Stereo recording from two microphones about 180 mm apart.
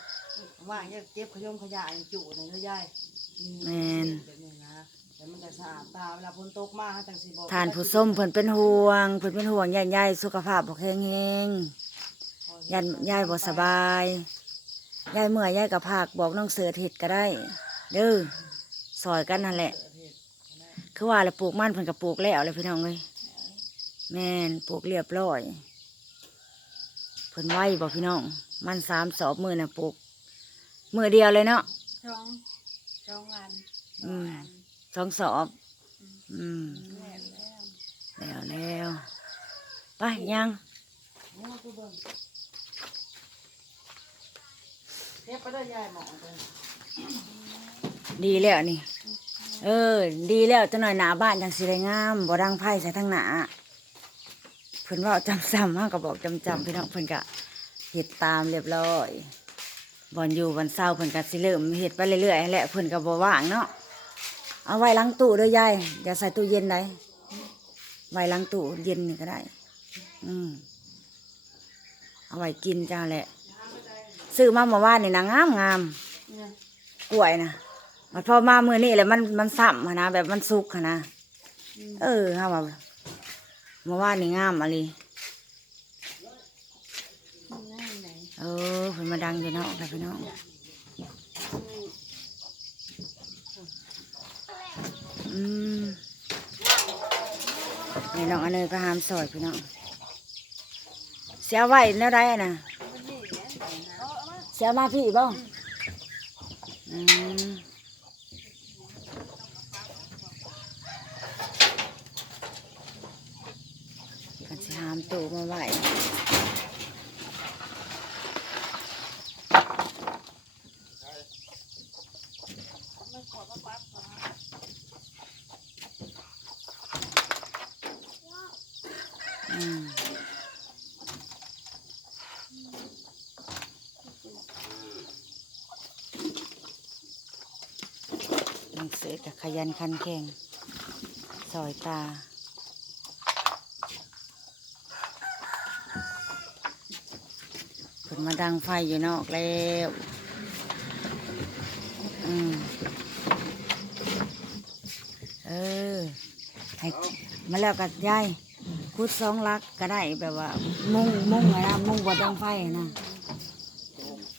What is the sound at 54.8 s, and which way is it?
Speech, 10° right (ahead or behind).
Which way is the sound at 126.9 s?
20° left (ahead or behind).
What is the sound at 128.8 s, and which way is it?
Chicken, 50° left (ahead or behind).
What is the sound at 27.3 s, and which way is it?
Speech, 5° right (ahead or behind).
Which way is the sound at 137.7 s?
35° left (ahead or behind).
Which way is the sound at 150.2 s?
55° left (ahead or behind).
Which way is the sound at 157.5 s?
15° right (ahead or behind).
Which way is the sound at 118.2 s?
25° left (ahead or behind).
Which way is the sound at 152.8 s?
45° left (ahead or behind).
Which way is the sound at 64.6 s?
15° right (ahead or behind).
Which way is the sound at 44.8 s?
15° right (ahead or behind).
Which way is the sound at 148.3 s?
10° right (ahead or behind).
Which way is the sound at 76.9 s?
10° right (ahead or behind).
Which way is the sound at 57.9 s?
15° right (ahead or behind).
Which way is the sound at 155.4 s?
5° right (ahead or behind).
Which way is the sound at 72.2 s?
10° right (ahead or behind).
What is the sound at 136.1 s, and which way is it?
Toilet flush, 30° left (ahead or behind).